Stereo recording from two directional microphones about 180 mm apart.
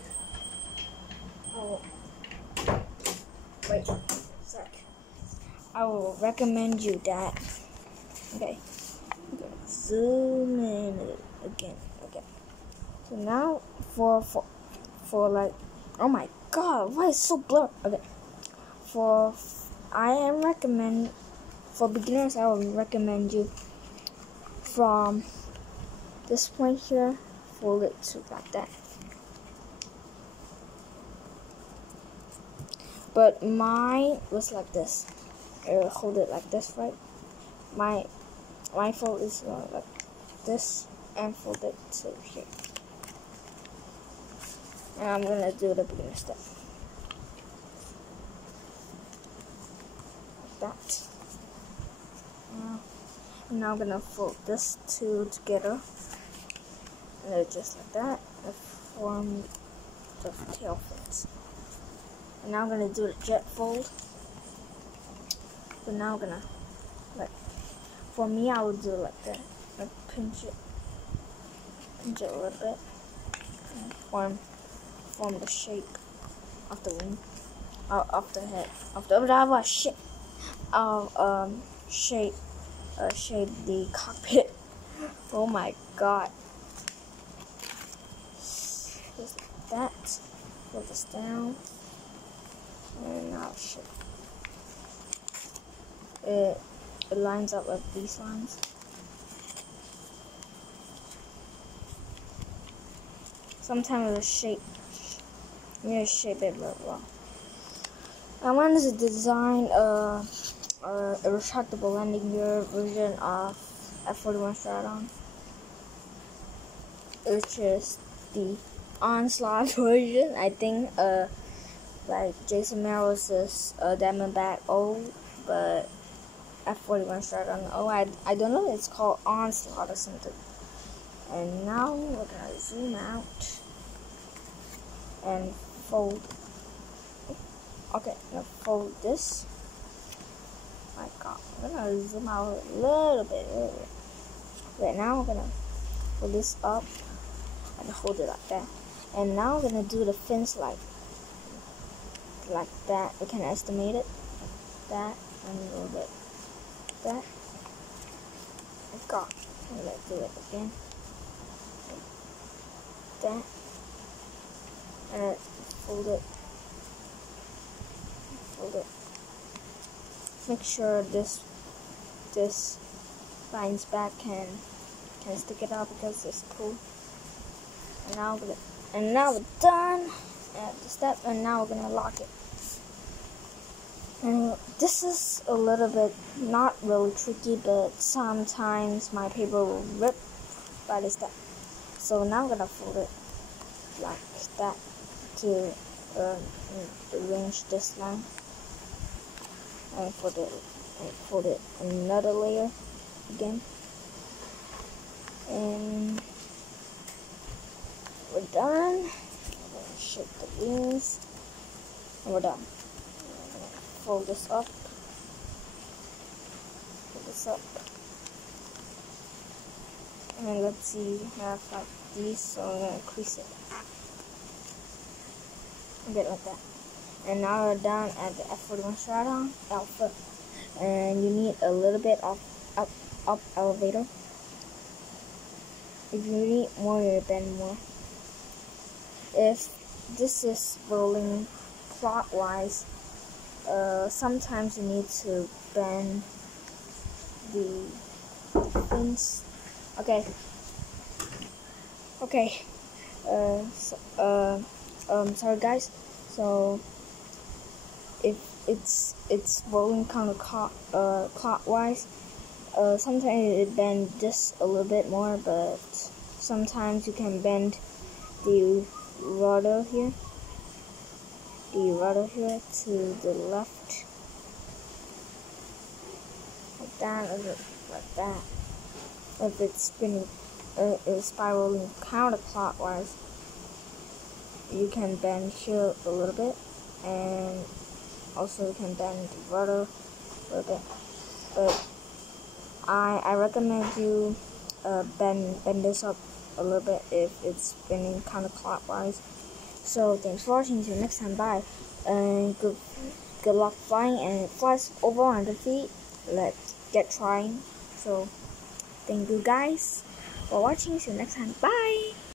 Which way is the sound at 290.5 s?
5° right (ahead or behind).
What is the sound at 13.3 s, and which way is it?
Speech, 10° left (ahead or behind).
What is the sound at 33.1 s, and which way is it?
Speech, 5° left (ahead or behind).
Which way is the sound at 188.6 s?
5° left (ahead or behind).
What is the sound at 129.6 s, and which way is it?
Speech, 15° left (ahead or behind).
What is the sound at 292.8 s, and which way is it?
Speech, centre (ahead or behind).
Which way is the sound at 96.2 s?
5° left (ahead or behind).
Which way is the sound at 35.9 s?
15° left (ahead or behind).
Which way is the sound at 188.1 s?
20° left (ahead or behind).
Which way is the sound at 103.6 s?
5° right (ahead or behind).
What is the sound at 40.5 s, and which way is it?
Speech, 40° left (ahead or behind).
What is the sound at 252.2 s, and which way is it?
Speech, centre (ahead or behind).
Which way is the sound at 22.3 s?
15° left (ahead or behind).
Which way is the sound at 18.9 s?
15° left (ahead or behind).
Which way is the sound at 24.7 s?
40° left (ahead or behind).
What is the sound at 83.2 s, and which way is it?
A woman's voice, centre (ahead or behind).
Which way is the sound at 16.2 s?
30° left (ahead or behind).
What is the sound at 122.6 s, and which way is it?
Speech, 10° left (ahead or behind).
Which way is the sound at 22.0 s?
5° left (ahead or behind).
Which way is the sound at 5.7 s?
5° left (ahead or behind).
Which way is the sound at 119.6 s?
40° right (ahead or behind).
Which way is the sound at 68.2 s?
15° left (ahead or behind).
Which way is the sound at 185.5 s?
5° left (ahead or behind).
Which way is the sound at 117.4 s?
Centre (ahead or behind).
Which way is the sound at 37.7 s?
5° left (ahead or behind).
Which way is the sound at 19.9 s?
35° left (ahead or behind).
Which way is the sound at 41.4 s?
15° right (ahead or behind).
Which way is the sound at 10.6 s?
10° right (ahead or behind).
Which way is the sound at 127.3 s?
10° left (ahead or behind).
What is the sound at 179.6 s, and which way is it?
Speech, centre (ahead or behind).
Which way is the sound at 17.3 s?
5° left (ahead or behind).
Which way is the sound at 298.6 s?
5° left (ahead or behind).